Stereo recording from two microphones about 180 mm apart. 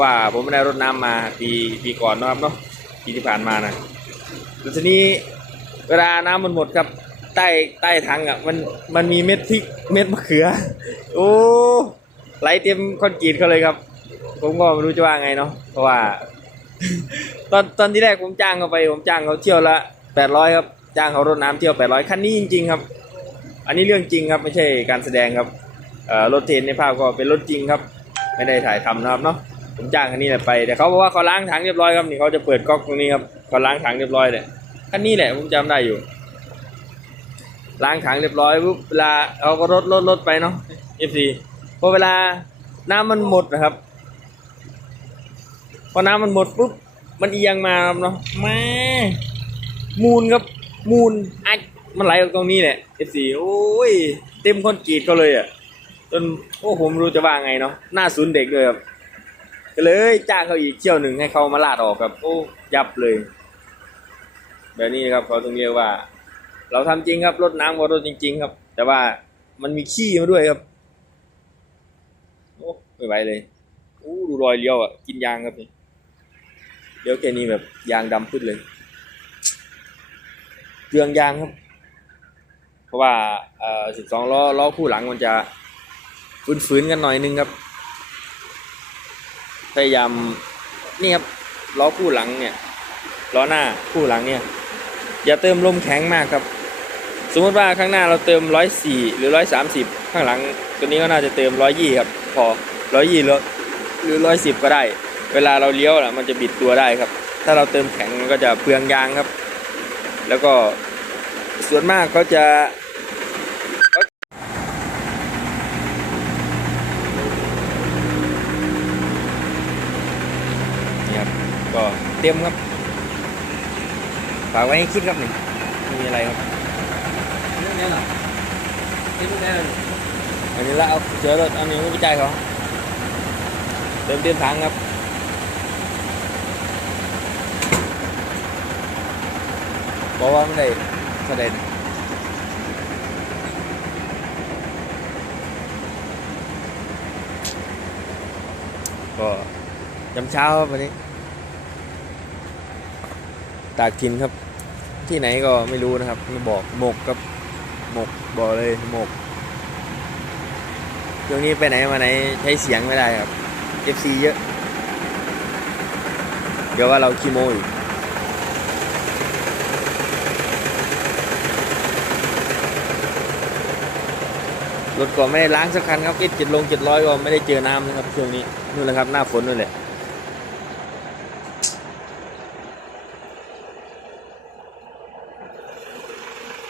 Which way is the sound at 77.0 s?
25° left (ahead or behind).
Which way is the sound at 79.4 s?
20° left (ahead or behind).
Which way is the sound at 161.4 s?
15° left (ahead or behind).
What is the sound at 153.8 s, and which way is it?
Speech, 20° left (ahead or behind).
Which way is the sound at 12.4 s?
15° left (ahead or behind).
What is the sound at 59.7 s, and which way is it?
Speech, 15° left (ahead or behind).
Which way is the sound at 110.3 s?
10° left (ahead or behind).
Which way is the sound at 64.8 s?
25° left (ahead or behind).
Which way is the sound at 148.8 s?
15° left (ahead or behind).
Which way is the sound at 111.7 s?
10° left (ahead or behind).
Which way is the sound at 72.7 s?
20° left (ahead or behind).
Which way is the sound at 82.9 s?
10° left (ahead or behind).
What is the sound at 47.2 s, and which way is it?
Speech, 10° left (ahead or behind).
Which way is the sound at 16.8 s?
Centre (ahead or behind).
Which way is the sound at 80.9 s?
20° left (ahead or behind).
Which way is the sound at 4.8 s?
15° left (ahead or behind).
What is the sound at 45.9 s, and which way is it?
Speech, 10° left (ahead or behind).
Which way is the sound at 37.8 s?
15° left (ahead or behind).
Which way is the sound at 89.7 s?
25° left (ahead or behind).